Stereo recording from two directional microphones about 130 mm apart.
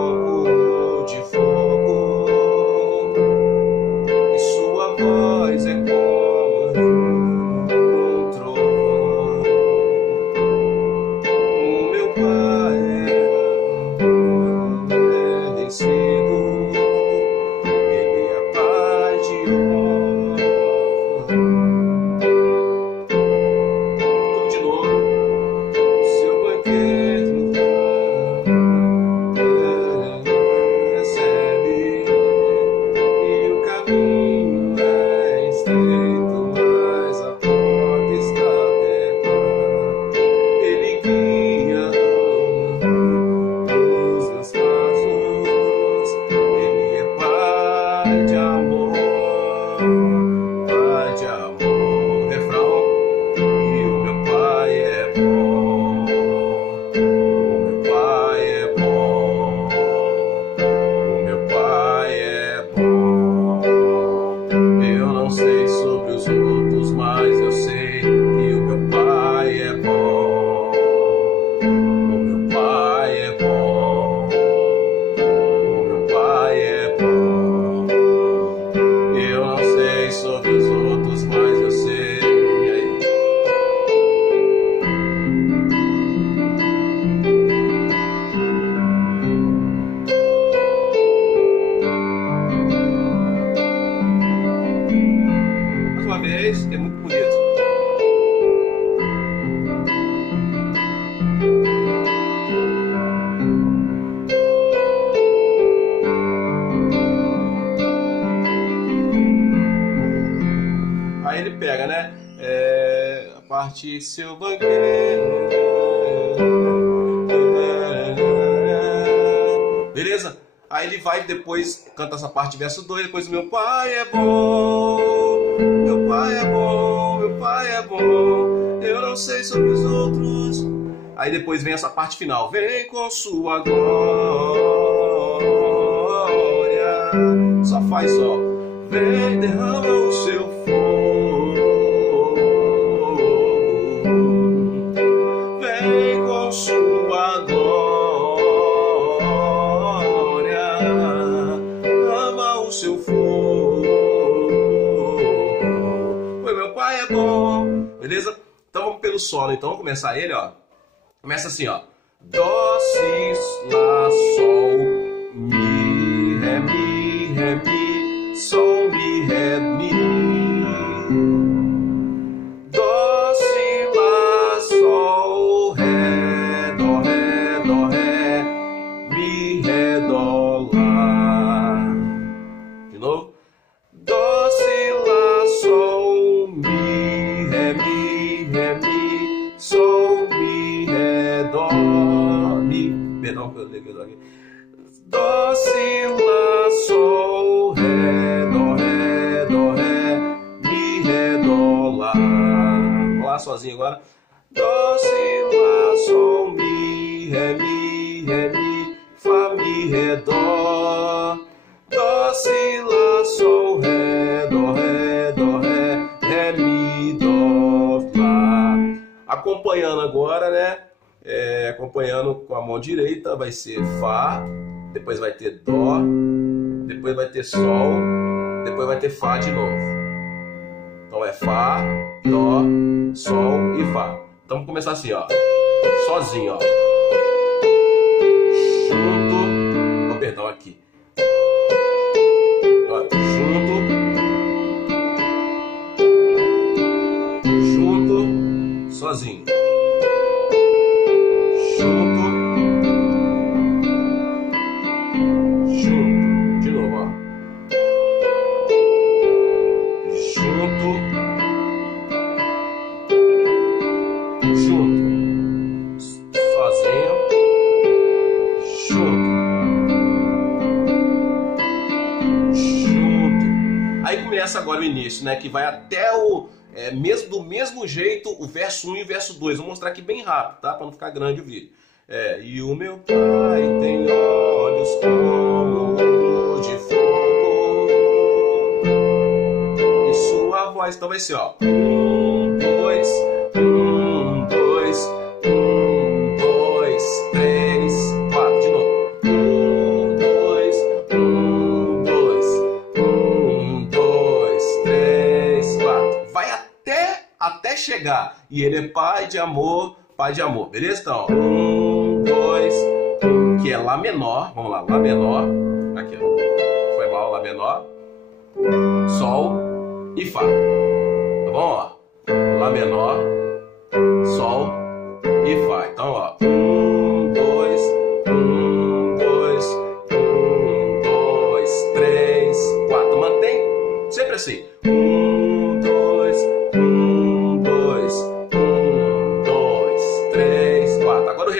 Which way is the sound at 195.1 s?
15° right (ahead or behind).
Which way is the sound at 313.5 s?
15° right (ahead or behind).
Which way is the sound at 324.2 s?
20° right (ahead or behind).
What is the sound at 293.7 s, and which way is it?
Music, 25° right (ahead or behind).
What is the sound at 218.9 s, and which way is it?
Speech, 15° right (ahead or behind).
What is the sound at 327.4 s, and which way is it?
Music, 20° right (ahead or behind).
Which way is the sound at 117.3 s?
25° right (ahead or behind).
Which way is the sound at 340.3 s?
15° right (ahead or behind).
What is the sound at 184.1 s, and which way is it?
Music, 15° right (ahead or behind).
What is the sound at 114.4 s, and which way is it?
Speech, 25° right (ahead or behind).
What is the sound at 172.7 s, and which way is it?
Music, 15° right (ahead or behind).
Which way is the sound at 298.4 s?
20° right (ahead or behind).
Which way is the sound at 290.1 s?
20° right (ahead or behind).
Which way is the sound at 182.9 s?
15° right (ahead or behind).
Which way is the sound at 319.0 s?
10° right (ahead or behind).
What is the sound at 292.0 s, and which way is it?
Music, 40° left (ahead or behind).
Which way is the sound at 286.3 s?
25° right (ahead or behind).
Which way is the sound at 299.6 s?
35° left (ahead or behind).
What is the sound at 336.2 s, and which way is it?
Music, 15° right (ahead or behind).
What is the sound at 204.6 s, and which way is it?
Music, 15° right (ahead or behind).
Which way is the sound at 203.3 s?
15° right (ahead or behind).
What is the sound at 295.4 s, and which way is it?
Keyboard, 25° right (ahead or behind).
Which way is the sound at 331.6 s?
15° right (ahead or behind).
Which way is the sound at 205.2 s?
20° right (ahead or behind).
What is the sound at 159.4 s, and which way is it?
Speech, 25° right (ahead or behind).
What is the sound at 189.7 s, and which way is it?
Music, 25° right (ahead or behind).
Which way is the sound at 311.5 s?
10° right (ahead or behind).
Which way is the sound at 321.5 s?
10° right (ahead or behind).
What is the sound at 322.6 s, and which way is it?
Speech, 15° right (ahead or behind).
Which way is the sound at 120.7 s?
20° right (ahead or behind).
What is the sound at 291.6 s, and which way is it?
Speech, 30° right (ahead or behind).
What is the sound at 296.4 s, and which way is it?
Music, 25° right (ahead or behind).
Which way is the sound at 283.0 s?
30° right (ahead or behind).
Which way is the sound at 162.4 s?
20° right (ahead or behind).